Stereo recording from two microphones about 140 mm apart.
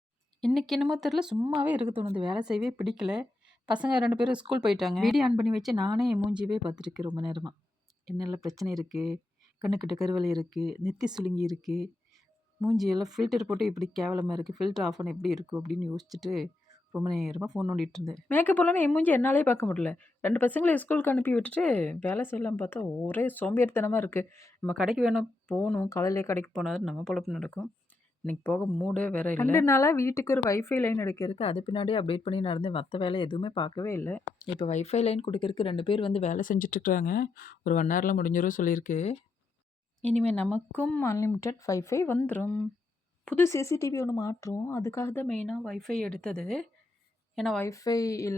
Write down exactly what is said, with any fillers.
இன்னைக்கு என்னமோ தெரியல சும்மாவே இருக்க தோணுது. வேலை செய்யவே பிடிக்கல. பசங்க ரெண்டு பேரும் ஸ்கூல் போயிட்டாங்க. வீடியோ ஆன் பண்ணி வச்சு நானே என் மூஞ்சியவே பார்த்துருக்கேன் ரொம்ப நேரமாக. என்னெல்லாம் பிரச்சனை இருக்குது, கண்ணுக்கிட்ட கருவலி இருக்குது, நெத்தி சுளுங்கி இருக்குது, மூஞ்சியெல்லாம் ஃபில்டர் போட்டு இப்படி கேவலமாக இருக்குது, ஃபில்டர் ஆஃப் பண்ண எப்படி இருக்கும் அப்படின்னு யோசிச்சுட்டு ரொம்ப நேரமாக ஃபோன் நோண்டிட்டு இருந்தேன். மேக்கப் போடலன்னா என் மூஞ்சி என்னாலே பார்க்க முடியல. ரெண்டு பசங்களை ஸ்கூலுக்கு அனுப்பி விட்டுட்டு வேலை செய்யலாம் பார்த்தா ஒரே சோம்பேறித்தனமாக இருக்குது. நம்ம கடைக்கு வேணும் போகணும், காலையிலே கடைக்கு போனால் நம்ம பொழப்பு நடக்கும். இன்றைக்கி போக மூடே வேற இல்லை. ரெண்டு நாளாக வீட்டுக்கு ஒரு வைஃபை லைன் எடுக்கிறதுக்கு அது பின்னாடியே அப்டேட் பண்ணி நடந்து மற்ற வேலை எதுவுமே பார்க்கவே இல்லை. இப்போ வைஃபை லைன் கொடுக்கறதுக்கு ரெண்டு பேர் வந்து வேலை செஞ்சுட்ருக்குறாங்க. ஒரு ஒன் ஹவரில் முடிஞ்சிடும் சொல்லியிருக்கு. இனிமேல் நமக்கும் அன்லிமிட்டெட் வைஃபை வந்துடும். புது சிசிடிவி ஒன்று மாற்றுறோம். அதுக்காக தான் மெயினாக வைஃபை எடுத்தது. ஏன்னா வைஃபை இல்லை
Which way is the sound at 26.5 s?
Centre (ahead or behind).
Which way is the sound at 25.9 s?
20° left (ahead or behind).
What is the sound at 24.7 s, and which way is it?
Speech, 5° right (ahead or behind).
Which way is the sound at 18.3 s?
15° left (ahead or behind).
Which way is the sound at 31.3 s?
40° left (ahead or behind).